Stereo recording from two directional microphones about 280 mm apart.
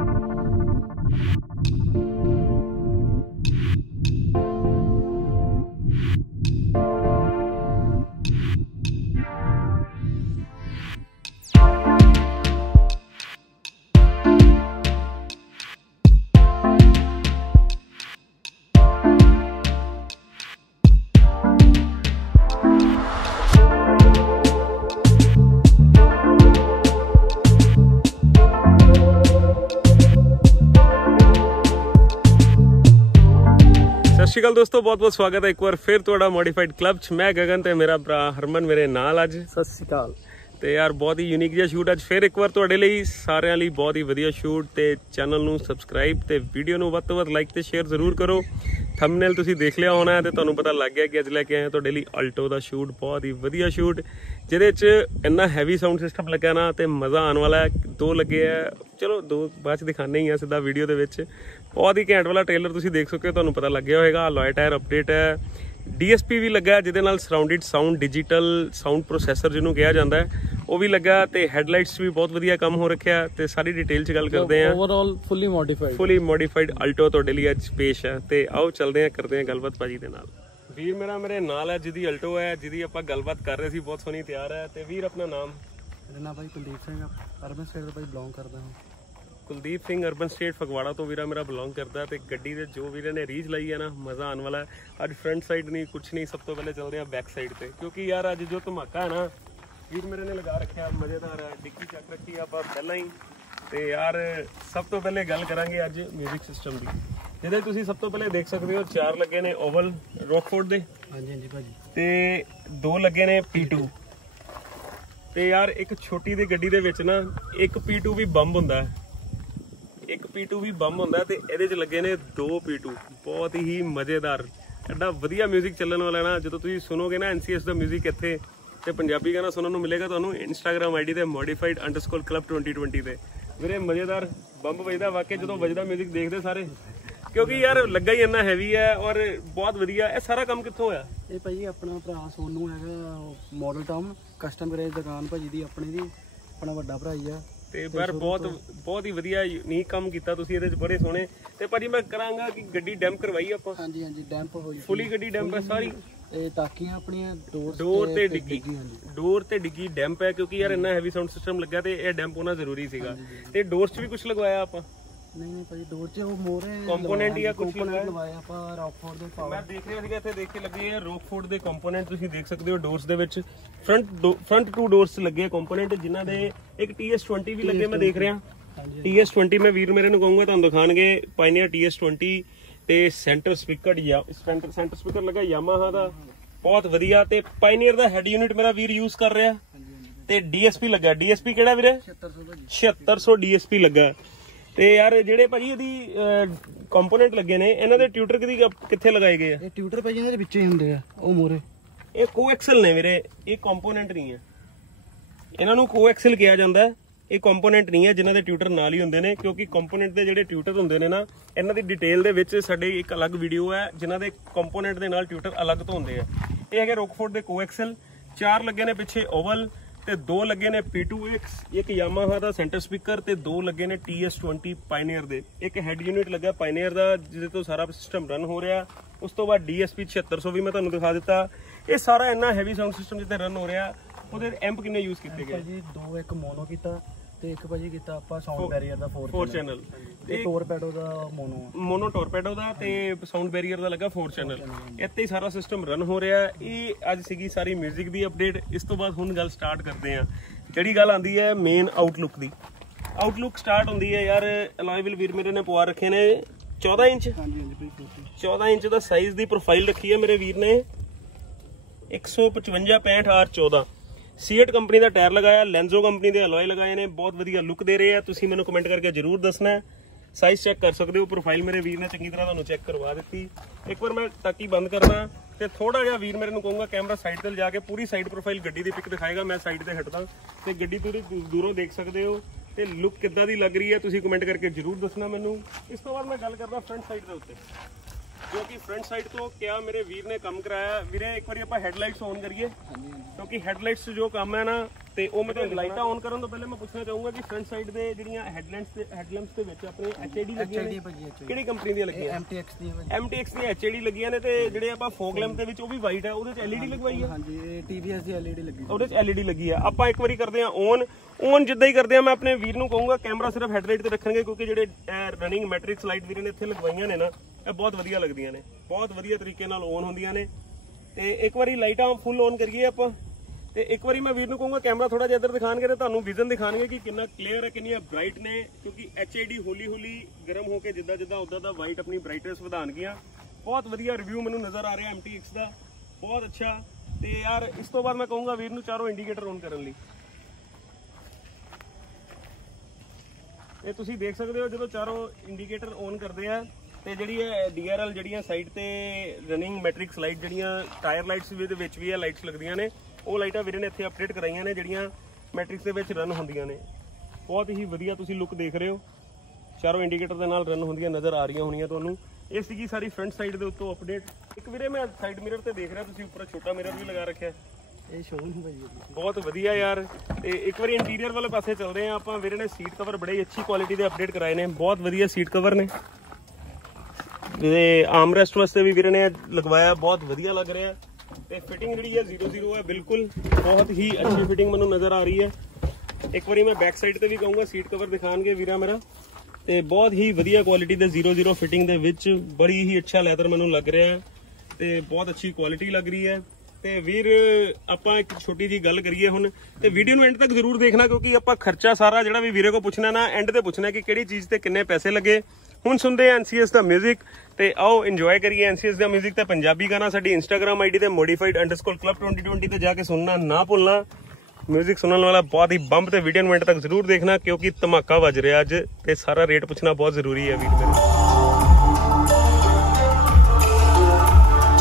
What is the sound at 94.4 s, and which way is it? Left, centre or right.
Speech, centre.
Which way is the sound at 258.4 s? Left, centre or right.
Right.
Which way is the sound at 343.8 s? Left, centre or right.
Centre.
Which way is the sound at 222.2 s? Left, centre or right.
Centre.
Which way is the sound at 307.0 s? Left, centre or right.
Centre.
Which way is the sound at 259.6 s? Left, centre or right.
Right.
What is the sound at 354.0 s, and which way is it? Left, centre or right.
Speech, centre.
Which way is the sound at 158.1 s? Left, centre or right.
Centre.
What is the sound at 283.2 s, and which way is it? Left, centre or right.
A man's voice, right.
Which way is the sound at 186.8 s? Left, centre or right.
Right.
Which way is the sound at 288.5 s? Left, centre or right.
Centre.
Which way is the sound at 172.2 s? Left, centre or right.
Centre.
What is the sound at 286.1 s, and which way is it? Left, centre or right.
Speech, centre.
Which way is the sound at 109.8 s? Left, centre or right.
Right.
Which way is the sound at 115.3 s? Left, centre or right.
Right.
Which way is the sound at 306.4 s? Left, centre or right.
Centre.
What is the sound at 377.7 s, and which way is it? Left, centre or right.
Speech, centre.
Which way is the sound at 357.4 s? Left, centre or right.
Right.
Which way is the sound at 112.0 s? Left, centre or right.
Right.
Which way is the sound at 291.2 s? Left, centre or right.
Centre.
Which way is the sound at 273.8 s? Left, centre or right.
Centre.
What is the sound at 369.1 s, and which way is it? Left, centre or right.
A man's voice, centre.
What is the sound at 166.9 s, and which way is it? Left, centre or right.
Speech, centre.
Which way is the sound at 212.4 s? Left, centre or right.
Centre.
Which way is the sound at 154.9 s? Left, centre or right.
Centre.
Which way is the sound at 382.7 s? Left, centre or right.
Left.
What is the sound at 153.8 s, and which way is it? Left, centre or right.
Speech, centre.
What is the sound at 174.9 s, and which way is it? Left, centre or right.
Speech, centre.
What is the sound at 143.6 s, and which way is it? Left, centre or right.
Speech, centre.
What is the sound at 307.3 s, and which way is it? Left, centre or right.
A man's voice, centre.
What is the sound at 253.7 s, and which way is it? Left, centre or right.
Speech, centre.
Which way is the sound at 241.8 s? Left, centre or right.
Centre.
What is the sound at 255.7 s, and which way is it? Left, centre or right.
Speech, right.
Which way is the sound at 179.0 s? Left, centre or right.
Right.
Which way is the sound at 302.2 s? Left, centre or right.
Centre.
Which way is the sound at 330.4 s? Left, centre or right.
Left.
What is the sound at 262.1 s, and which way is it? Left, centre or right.
A man's voice, right.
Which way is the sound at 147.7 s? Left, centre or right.
Centre.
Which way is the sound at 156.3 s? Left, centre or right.
Centre.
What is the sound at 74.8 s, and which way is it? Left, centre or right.
Speech, centre.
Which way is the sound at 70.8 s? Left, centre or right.
Centre.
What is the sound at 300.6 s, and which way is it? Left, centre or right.
Speech, centre.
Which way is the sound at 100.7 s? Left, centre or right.
Centre.